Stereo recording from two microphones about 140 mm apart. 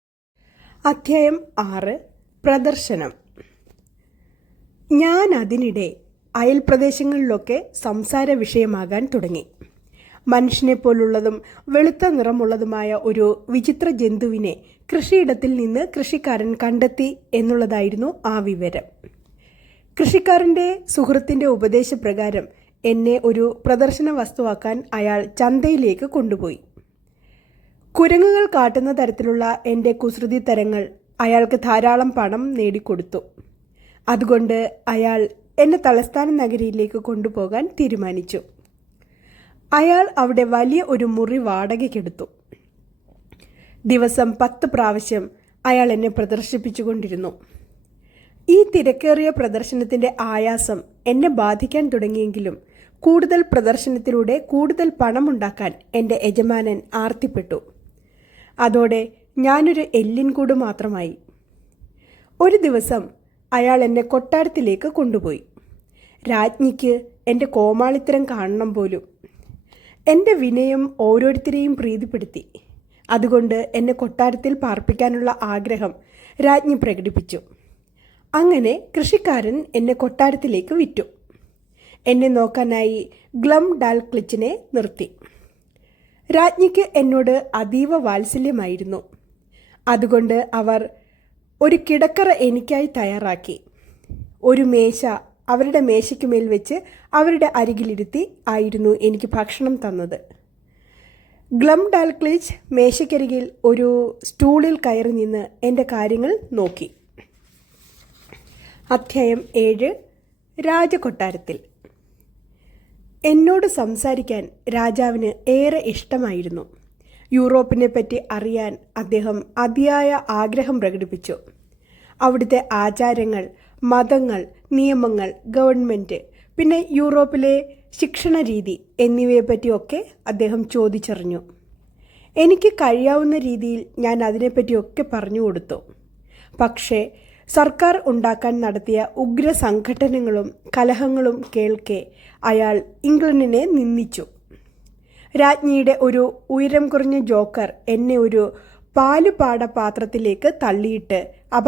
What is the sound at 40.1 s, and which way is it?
A woman's voice, 15° right (ahead or behind).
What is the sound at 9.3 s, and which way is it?
Whispering, 10° right (ahead or behind).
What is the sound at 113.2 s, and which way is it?
A woman's voice, 20° right (ahead or behind).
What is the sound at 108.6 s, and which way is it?
A woman's voice, 25° right (ahead or behind).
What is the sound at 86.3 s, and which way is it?
A woman's voice, 25° right (ahead or behind).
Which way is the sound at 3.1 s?
10° right (ahead or behind).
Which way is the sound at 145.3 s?
10° right (ahead or behind).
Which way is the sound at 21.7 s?
20° right (ahead or behind).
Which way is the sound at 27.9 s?
25° right (ahead or behind).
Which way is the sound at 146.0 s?
20° right (ahead or behind).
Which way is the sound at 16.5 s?
30° right (ahead or behind).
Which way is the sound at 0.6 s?
20° right (ahead or behind).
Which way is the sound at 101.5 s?
15° right (ahead or behind).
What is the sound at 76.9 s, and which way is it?
A woman's voice, 25° right (ahead or behind).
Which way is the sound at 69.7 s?
35° right (ahead or behind).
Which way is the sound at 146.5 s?
10° right (ahead or behind).